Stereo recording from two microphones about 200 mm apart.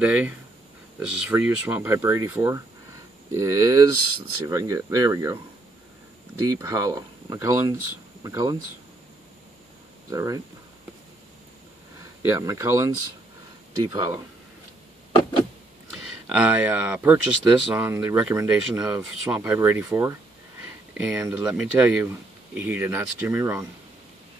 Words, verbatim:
Today, this is for you, Swamp Piper eighty-four, is, let's see if I can get, there we go, Deep Hollow. McCullens, McCullens? Is that right? Yeah, McCullens Deep Hollow. I uh, purchased this on the recommendation of Swamp Piper eighty-four, and let me tell you, he did not steer me wrong.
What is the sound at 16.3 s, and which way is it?
Speech, 5° right (ahead or behind).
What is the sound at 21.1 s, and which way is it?
Speech, 10° right (ahead or behind).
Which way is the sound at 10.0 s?
15° right (ahead or behind).